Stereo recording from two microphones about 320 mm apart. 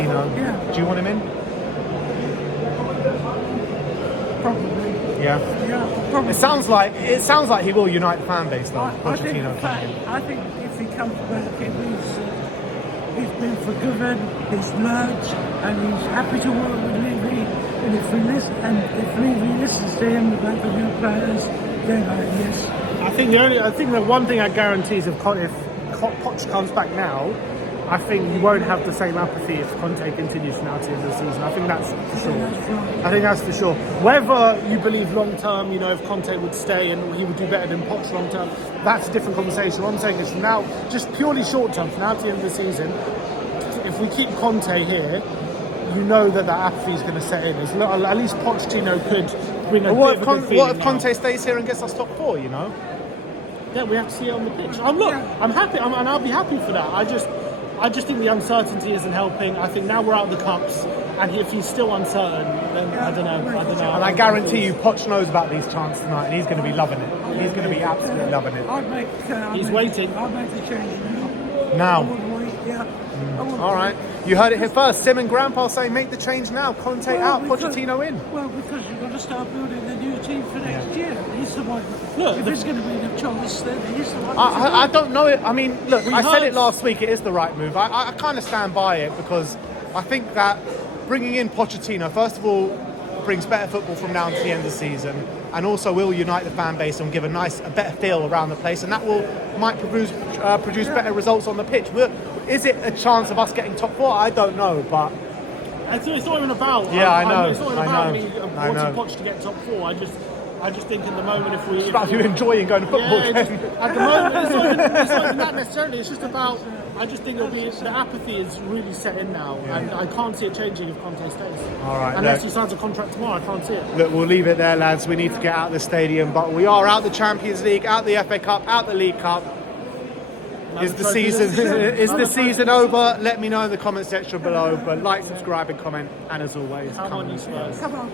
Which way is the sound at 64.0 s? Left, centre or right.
Centre.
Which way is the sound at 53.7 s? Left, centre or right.
Centre.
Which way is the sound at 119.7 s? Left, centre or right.
Centre.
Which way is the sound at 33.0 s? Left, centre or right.
Centre.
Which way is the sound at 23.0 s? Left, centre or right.
Right.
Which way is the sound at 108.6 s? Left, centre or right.
Centre.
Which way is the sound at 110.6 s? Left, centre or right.
Centre.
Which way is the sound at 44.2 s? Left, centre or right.
Centre.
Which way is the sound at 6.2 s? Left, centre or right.
Centre.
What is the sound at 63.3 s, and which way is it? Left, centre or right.
Speech, centre.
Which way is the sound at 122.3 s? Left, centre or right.
Centre.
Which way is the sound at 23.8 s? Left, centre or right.
Centre.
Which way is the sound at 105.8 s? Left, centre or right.
Centre.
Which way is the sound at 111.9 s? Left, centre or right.
Centre.